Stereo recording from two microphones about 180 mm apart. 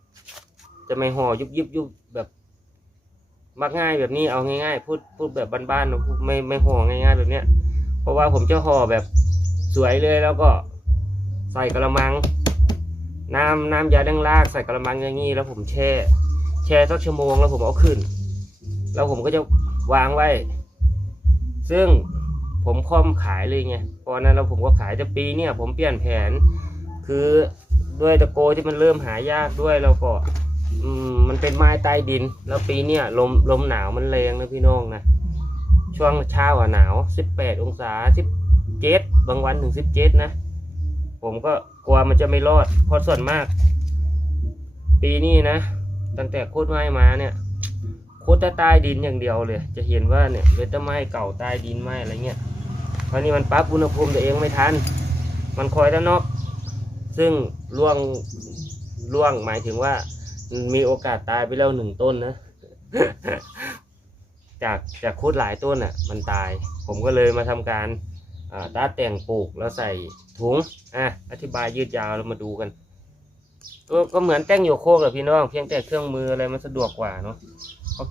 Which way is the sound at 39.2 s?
15° right (ahead or behind).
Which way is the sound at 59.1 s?
15° right (ahead or behind).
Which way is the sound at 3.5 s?
10° right (ahead or behind).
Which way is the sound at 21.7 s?
10° right (ahead or behind).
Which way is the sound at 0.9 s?
15° right (ahead or behind).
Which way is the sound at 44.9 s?
10° right (ahead or behind).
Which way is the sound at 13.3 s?
10° right (ahead or behind).